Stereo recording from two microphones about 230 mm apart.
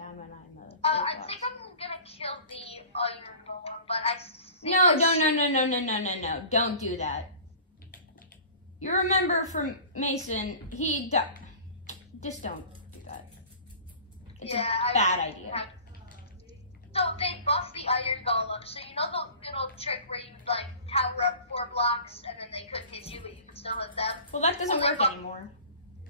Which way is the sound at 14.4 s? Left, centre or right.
Left.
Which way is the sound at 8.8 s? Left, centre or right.
Left.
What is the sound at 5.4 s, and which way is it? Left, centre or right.
Speech, left.